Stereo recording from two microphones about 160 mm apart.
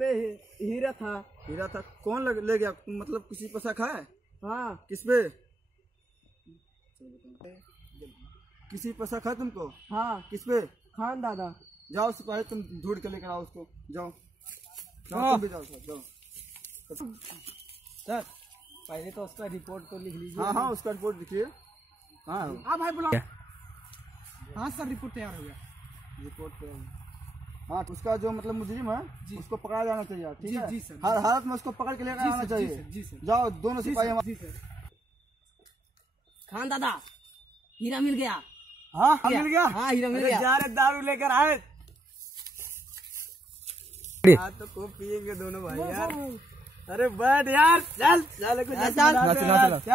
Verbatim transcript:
हीरा था। हीरा था, कौन लग, ले गया? मतलब किसी पे शक है? हाँ। किस पे? किसी पे शक है तुमको? हाँ। किस पे? खान दादा। जाओ सिपाही, तुम ढूंढ के लेकर आओ उसको। जाओ जाओ, तुम भी जाओ सर, जाओ। सर पहले तो उसका रिपोर्ट तो लिख लीजिए। हाँ हाँ, उसका रिपोर्ट लिखिए। हाँ हाँ भाई बोलो। हाँ सर, रिपोर्ट तैयार हो गया। रिपोर्ट तैयार। हाँ, उसका जो मतलब मुजरिम है उसको पकड़ा जाना चाहिए। ठीक है जी सर, हर हालत में उसको पकड़ के लेकर आना चाहिए। जी सर, जाओ दोनों सिपाही। खान दादा, हीरा मिल गया। हाँ मिल गया। हाँ हीरा मिल गया। जा रहे दारू लेकर आए। हाँ तो खूब पियेंगे दोनों भाई यार। अरे बैठ यार, चल चल।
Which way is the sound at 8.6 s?
20° right (ahead or behind).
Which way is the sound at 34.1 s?
Centre (ahead or behind).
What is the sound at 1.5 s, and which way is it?
A man's voice, 15° right (ahead or behind).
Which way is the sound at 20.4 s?
20° right (ahead or behind).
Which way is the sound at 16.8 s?
40° right (ahead or behind).